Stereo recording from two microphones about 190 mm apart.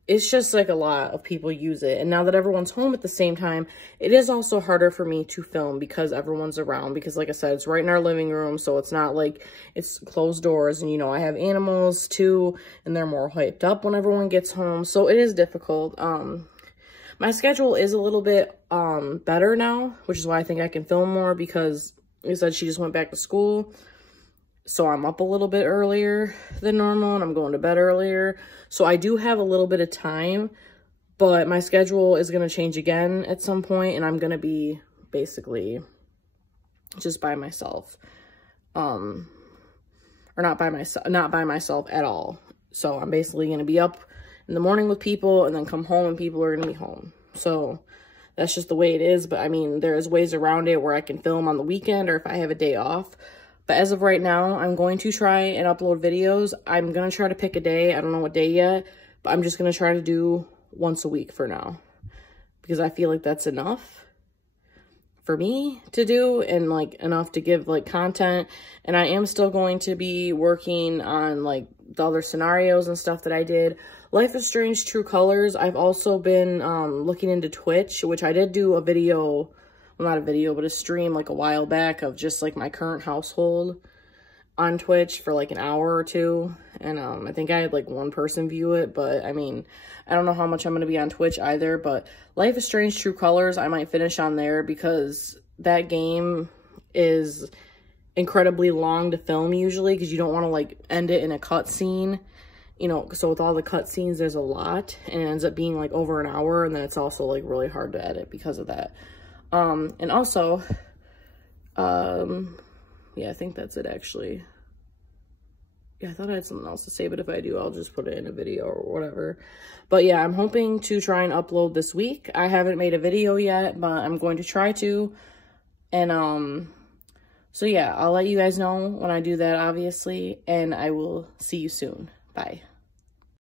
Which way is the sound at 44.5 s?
15° right (ahead or behind).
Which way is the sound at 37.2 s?
10° right (ahead or behind).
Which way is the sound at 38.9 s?
15° right (ahead or behind).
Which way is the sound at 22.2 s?
5° right (ahead or behind).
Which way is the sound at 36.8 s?
5° right (ahead or behind).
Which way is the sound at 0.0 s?
5° right (ahead or behind).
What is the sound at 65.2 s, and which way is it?
Speech, 5° right (ahead or behind).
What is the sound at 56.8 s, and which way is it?
Speech, 15° right (ahead or behind).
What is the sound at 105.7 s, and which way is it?
Speech, 15° right (ahead or behind).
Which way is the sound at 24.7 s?
15° right (ahead or behind).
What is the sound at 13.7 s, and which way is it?
Speech, 15° right (ahead or behind).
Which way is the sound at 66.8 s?
10° right (ahead or behind).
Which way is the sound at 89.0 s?
5° right (ahead or behind).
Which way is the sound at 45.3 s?
15° right (ahead or behind).